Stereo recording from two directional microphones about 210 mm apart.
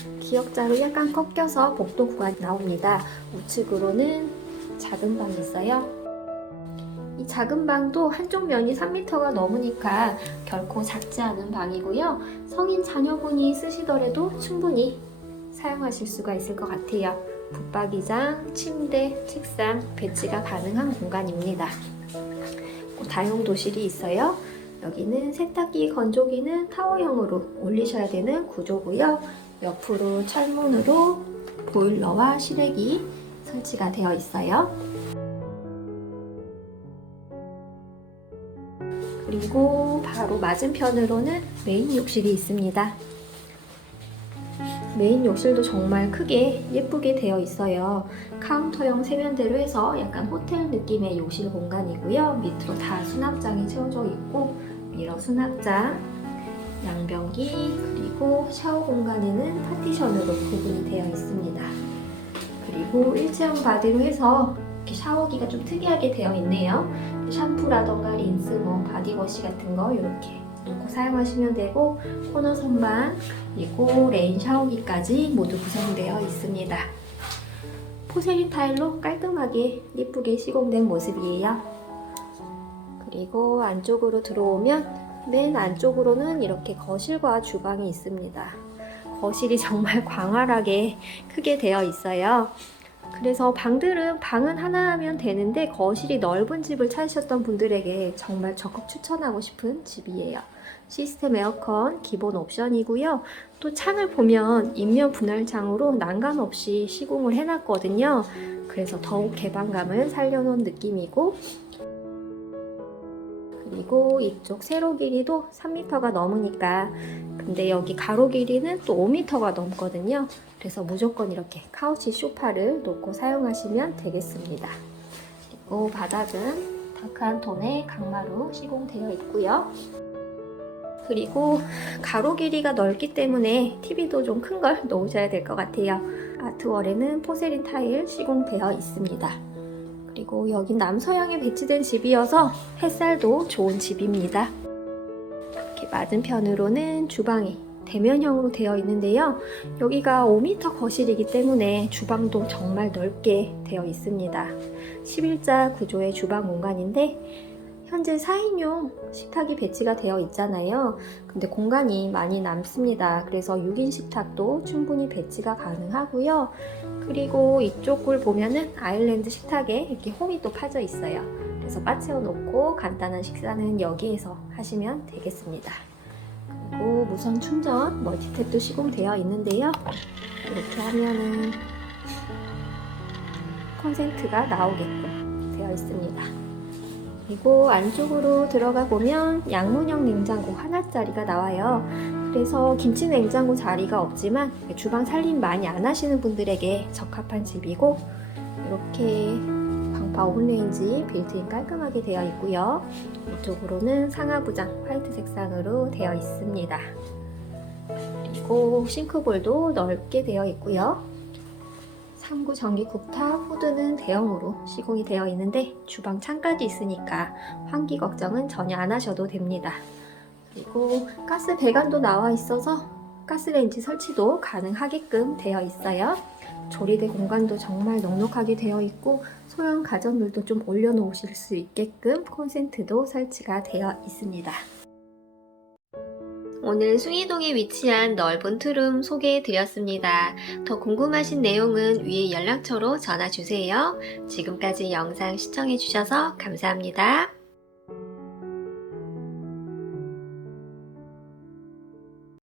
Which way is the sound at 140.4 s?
20° right (ahead or behind).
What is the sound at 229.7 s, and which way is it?
Speech, 15° right (ahead or behind).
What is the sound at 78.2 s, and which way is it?
A woman's voice, 5° right (ahead or behind).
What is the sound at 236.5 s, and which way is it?
Speech, centre (ahead or behind).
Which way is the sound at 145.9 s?
5° left (ahead or behind).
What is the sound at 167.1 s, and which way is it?
A woman's voice, 5° right (ahead or behind).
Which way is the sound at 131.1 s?
Centre (ahead or behind).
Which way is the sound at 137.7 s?
10° right (ahead or behind).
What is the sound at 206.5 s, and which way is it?
Speech, 10° right (ahead or behind).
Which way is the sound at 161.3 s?
15° right (ahead or behind).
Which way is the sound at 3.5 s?
25° right (ahead or behind).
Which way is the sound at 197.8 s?
10° right (ahead or behind).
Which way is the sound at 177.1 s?
20° right (ahead or behind).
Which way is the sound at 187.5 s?
35° right (ahead or behind).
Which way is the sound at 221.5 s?
15° right (ahead or behind).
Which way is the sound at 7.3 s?
15° right (ahead or behind).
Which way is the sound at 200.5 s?
15° right (ahead or behind).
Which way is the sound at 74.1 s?
5° right (ahead or behind).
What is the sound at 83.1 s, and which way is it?
A woman's voice, 20° right (ahead or behind).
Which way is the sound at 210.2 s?
15° right (ahead or behind).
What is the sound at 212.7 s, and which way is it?
A woman's voice, 20° right (ahead or behind).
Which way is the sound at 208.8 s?
Centre (ahead or behind).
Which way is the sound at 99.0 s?
20° right (ahead or behind).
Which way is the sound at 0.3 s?
15° right (ahead or behind).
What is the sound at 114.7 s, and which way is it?
A woman's voice, 15° right (ahead or behind).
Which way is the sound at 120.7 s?
10° right (ahead or behind).